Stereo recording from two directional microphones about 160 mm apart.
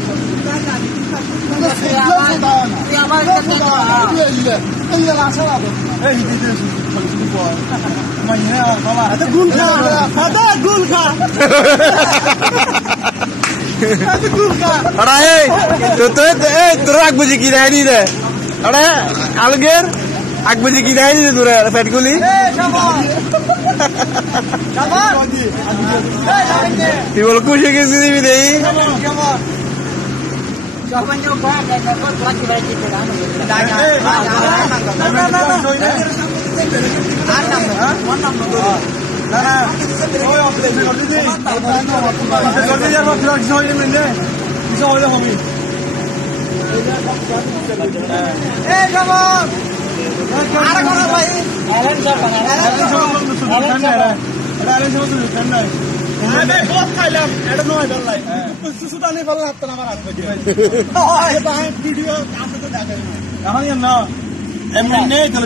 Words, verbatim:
那谁要知道呢？要不然就不啊！对对，那也拉车了都。哎，对对是，很舒服。妈呀，好吧，这滚卡，他这滚卡。这滚卡。ada eh, tu tu eh, terus aku jadi kita ini deh. Ada, alger, aku jadi kita ini deh terus, fat kuli. Eh, siapa? Siapa? Eh, siapa? Tiwul kusi ke sini deh. Siapa? Siapa yang coba dan dapat lagi lagi kan? Dah, dah, dah. Anam, anam betul. Nah, oh ya, boleh boleh boleh. Boleh ya, boleh boleh join mana? Bisa boleh hobi. Eh, come on. Ada kau apa ini? Alan siapa? Alan siapa? Alan siapa? Alan siapa tu kan? Ada bos kalah, ada no ada lagi. Sudah ni kalau nak tanah mana tu je. Oh, ini bahan video, kamu tu dah kena. Yang ni na, M N A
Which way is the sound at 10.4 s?
30° right (ahead or behind).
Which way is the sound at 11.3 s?
5° right (ahead or behind).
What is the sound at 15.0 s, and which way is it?
A man's voice, 5° right (ahead or behind).